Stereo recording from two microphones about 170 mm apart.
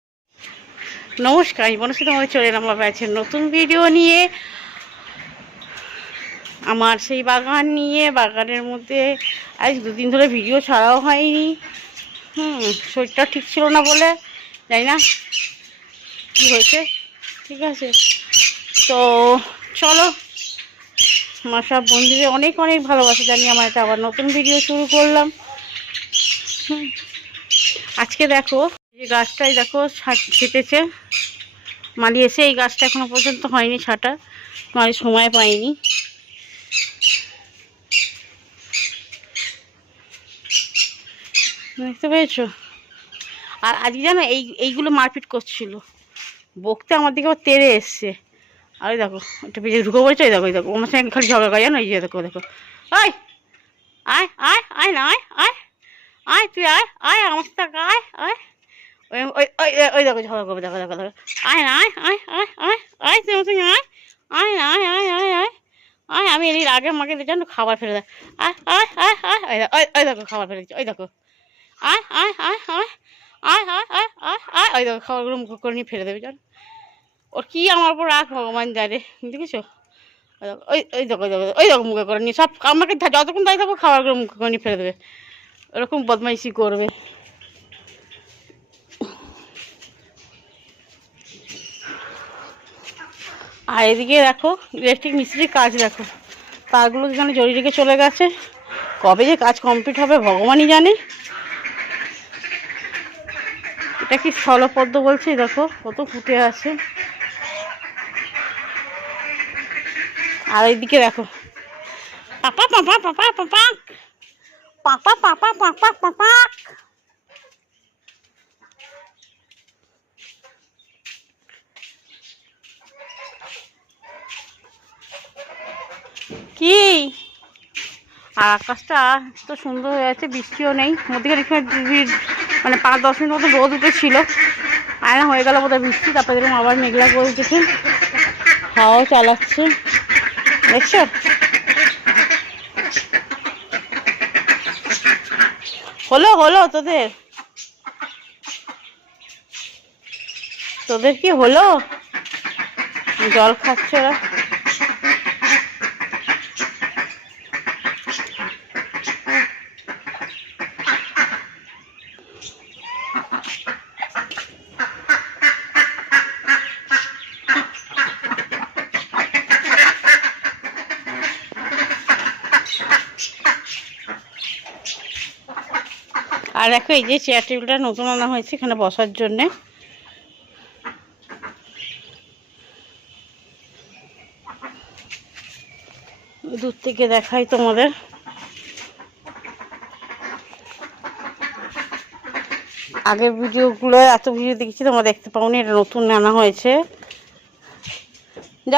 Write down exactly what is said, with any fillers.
নমস্কার, আমি বনশ্রী, তোমাদের চলে এলাম আমার আছে নতুন ভিডিও নিয়ে। আমার সেই বাগান নিয়ে, বাগানের মধ্যে আজ দুদিন ধরে ভিডিও ছাড়াও হয়নি। হুম শরীরটা ঠিক ছিল না বলে জানি না কী হয়েছে, ঠিক আছে। তো চলো, আমার সব বন্ধুদের অনেক অনেক ভালোবাসা জানিয়ে আমার একটা আবার নতুন ভিডিও শুরু করলাম। হুম আজকে দেখো এই গাছটাই দেখো ছেটেছে মালি এসে, এই গাছটা এখনো পর্যন্ত হয়নি ছাটা, মালি সময় পাইনি। দেখতে পেয়েছো? আর আজকে জানো এই এইগুলো মারপিট করছিল, বকতে আমার দিকে আবার তেড়ে এসছে। আর দেখো একটা পেজে ঢুকে পড়েছে, এই দেখো এই দেখো আমার সঙ্গে খালি ঝগড়া করে জানো। এই যে দেখো দেখো আয় আয় আয় আয় না আয় আয় আয় তুই আয় আয় আমার সাথে আয় আয় ওই ওই ওই দেখো ঝগড়া করবে, দেখো দেখো দেখো আয় না আয় আয় আয় আয় আয় তুই আমার সঙ্গে আয় আয় না আয় আয় আয় আয় আয় আমি এর আগে মাকে জানো খাবার ফেলে দেয়। আয় আয় আয় আয় ওই ওই দেখো খাবার ফেলে দিচ্ছে, ওই দেখো আয় আয় আয় আয় আয় আয় আয় আয় আয় ওই দেখো খাবারগুলো মুখ করে নিয়ে ফেলে দেবে জানো। ওর কী আমার উপর রাখ ভগবান জানে, দেখেছো? ওই ওই দেখো দেখো ওই দেখো মুখে করে নিয়ে সব আমাকে যতক্ষণ দাঁড়িয়ে থাকবো খাবারগুলো মুখে করে নিয়ে ফেলে দেবে, ওরকম বদমাইশি করবে। আর এদিকে দেখো ইলেকট্রিক মিস্ত্রির কাজ দেখো, তারগুলো যেখানে জড়িয়ে রেখে চলে গেছে, কবে যে কাজ কমপ্লিট হবে ভগবানই জানে। এটা কি স্থলপদ্ম বলছে, দেখো কত ফুটে আছে। আর এইদিকে দেখো পাপা পাপা পাপা পাপা পাপা পাপা পাপা পাপা কি। আর আকাশটা তো সুন্দর হয়ে আছে, বৃষ্টিও নেই, মধ্যেখানে মানে পাঁচ দশ মিনিট মতো রোদ উঠেছিল, আয়না হয়ে গেল বোধহয় বৃষ্টি, তারপরে এরকম আবার মেঘলা করে উঠেছে, হাওয়াও চালাচ্ছে, দেখছো? হলো হলো তোদের তোদের কি হলো? জল খাচ্ছে ওরা। আর দেখো এই যে চেয়ার টেবিলটা নতুন আনা হয়েছে এখানে বসার জন্যে। দূর থেকে দেখাই তোমাদের, আগের ভিডিওগুলো এত ভিডিও দেখেছি তোমরা দেখতে পাওনি, এটা নতুন আনা হয়েছে।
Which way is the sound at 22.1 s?
15° right (ahead or behind).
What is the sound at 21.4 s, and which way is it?
Speech, 10° right (ahead or behind).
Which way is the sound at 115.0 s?
15° left (ahead or behind).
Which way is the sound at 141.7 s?
50° left (ahead or behind).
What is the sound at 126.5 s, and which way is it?
Speech, 5° left (ahead or behind).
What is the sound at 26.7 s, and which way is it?
Bird, 20° left (ahead or behind).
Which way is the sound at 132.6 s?
5° left (ahead or behind).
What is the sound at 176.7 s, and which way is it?
Speech, centre (ahead or behind).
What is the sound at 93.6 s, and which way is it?
A woman's voice, 10° left (ahead or behind).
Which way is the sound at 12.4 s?
5° right (ahead or behind).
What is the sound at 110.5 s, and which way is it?
Speech, 10° left (ahead or behind).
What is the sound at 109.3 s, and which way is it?
Quack, 65° left (ahead or behind).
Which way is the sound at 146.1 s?
Centre (ahead or behind).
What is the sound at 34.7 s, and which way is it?
Speech, 30° left (ahead or behind).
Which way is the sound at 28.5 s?
5° right (ahead or behind).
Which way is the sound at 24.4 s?
40° right (ahead or behind).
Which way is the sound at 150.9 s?
10° right (ahead or behind).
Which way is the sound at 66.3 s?
5° left (ahead or behind).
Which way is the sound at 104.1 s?
Centre (ahead or behind).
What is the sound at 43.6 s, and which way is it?
Speech, 10° right (ahead or behind).